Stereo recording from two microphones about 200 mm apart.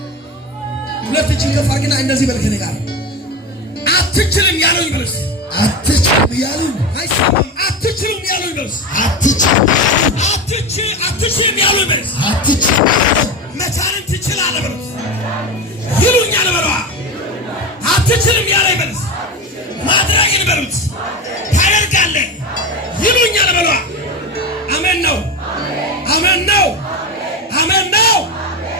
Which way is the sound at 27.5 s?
50° left (ahead or behind).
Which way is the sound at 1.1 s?
50° left (ahead or behind).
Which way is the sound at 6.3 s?
55° left (ahead or behind).